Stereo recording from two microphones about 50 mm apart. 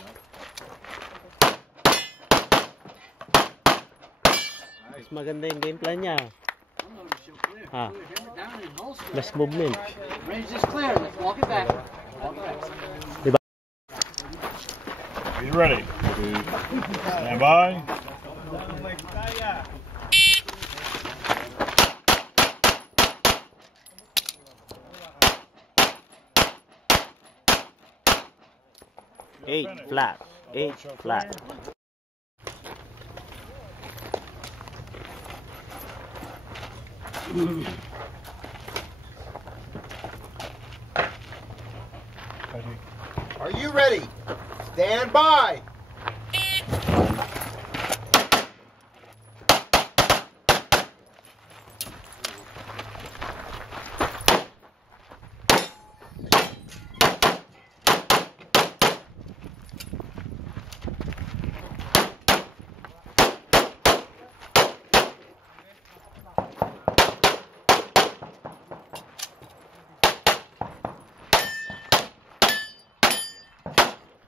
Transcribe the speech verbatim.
Mas maganda yung game plan niya. Ah. Less movement. Range is clear. Let's walk it back. Walk it back. Diba? He's ready. Stand by. Eight flat. Eight flat. Are you ready? Stand by.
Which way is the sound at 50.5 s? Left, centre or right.
Centre.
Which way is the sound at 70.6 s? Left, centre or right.
Right.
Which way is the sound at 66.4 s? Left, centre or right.
Right.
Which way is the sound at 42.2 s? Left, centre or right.
Right.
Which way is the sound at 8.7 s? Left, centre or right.
Right.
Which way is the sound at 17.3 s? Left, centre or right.
Right.